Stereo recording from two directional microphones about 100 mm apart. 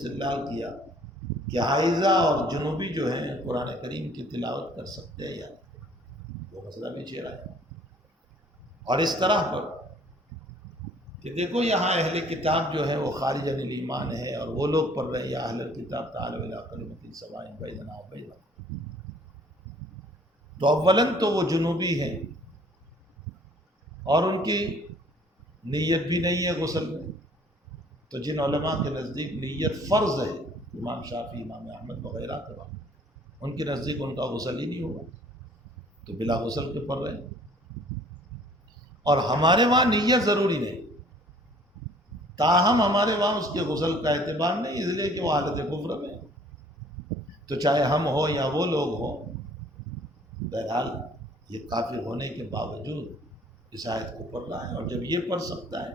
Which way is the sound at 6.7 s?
45° right (ahead or behind).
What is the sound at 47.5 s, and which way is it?
A man's voice, 45° right (ahead or behind).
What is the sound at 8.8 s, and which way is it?
A man's voice, 45° right (ahead or behind).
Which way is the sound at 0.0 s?
50° right (ahead or behind).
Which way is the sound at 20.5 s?
55° right (ahead or behind).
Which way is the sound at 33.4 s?
40° right (ahead or behind).